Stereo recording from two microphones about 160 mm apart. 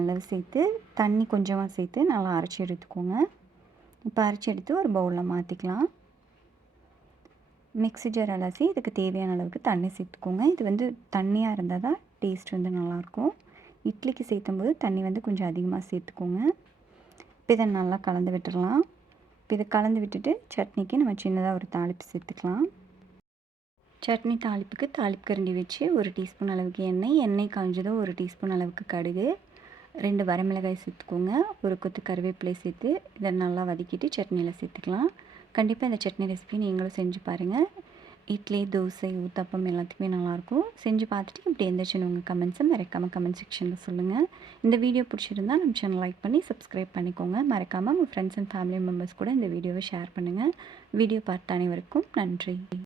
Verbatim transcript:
அளவு சேர்த்து தண்ணி கொஞ்சமாக சேர்த்து நல்லா அரைச்சி எடுத்துக்கோங்க. இப்போ அரைச்சி எடுத்து ஒரு பவுலில் மாற்றிக்கலாம். மிக்ஸி ஜார் அலசி இதுக்கு தேவையான அளவுக்கு தண்ணி சேர்த்துக்கோங்க. இது வந்து தண்ணியாக இருந்தால் தான் டேஸ்ட் வந்து நல்லாயிருக்கும். இட்லிக்கு சேர்த்தும்போது தண்ணி வந்து கொஞ்சம் அதிகமாக சேர்த்துக்கோங்க. இப்போ இதை நல்லா கலந்து விட்டுடலாம். இப்போ இதை கலந்து விட்டுட்டு சட்னிக்கு நம்ம சின்னதாக ஒரு தாளிப்பு சேர்த்துக்கலாம். சட்னி தாளிப்புக்கு தாளிப்பு கரண்டி வச்சு ஒரு டீஸ்பூன் அளவுக்கு எண்ணெய் எண்ணெய் காய்ஞ்சதும் ஒரு டீஸ்பூன் அளவுக்கு கடுகு, ரெண்டு வரமிளகாய் சேர்த்துக்கோங்க, ஒரு கொத்து கருவேப்பிலை சேர்த்து இதை நல்லா வதக்கிட்டு சட்னியில் சேர்த்துக்கலாம். கண்டிப்பாக இந்த சட்னி ரெசிபி நீங்களும் செஞ்சு பாருங்கள். இட்லி, தோசை, ஊத்தப்பம் எல்லாத்துக்குமே நல்லாயிருக்கும். செஞ்சு பார்த்துட்டு இப்படி இருந்துச்சுன்னு உங்கள் கமெண்ட்ஸை மறக்காமல் கமெண்ட் செக்ஷனில் சொல்லுங்கள். இந்த வீடியோ பிடிச்சிருந்தா நம்ம சேனல் லைக் பண்ணி சப்ஸ்கிரைப் பண்ணிக்கோங்க. மறக்காமல் உங்கள் ஃப்ரெண்ட்ஸ் அண்ட் ஃபேமிலி மெம்பர்ஸ் கூட இந்த வீடியோவை ஷேர் பண்ணுங்கள். வீடியோ பார்த்த அனைவருக்கும் நன்றி.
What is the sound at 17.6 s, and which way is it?
Speech, 15° right (ahead or behind).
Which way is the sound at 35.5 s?
25° right (ahead or behind).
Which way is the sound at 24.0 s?
30° right (ahead or behind).